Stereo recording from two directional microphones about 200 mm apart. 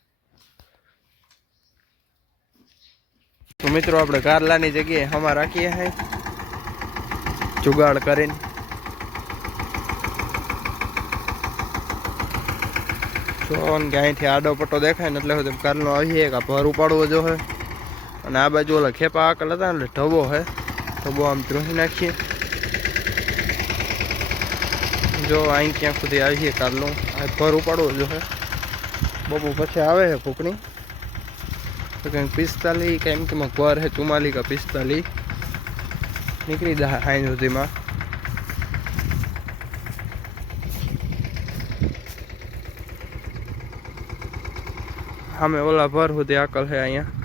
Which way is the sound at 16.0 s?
25° right (ahead or behind).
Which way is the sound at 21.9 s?
55° right (ahead or behind).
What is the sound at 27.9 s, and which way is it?
Engine, 30° right (ahead or behind).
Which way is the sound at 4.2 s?
Centre (ahead or behind).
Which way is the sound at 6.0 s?
20° right (ahead or behind).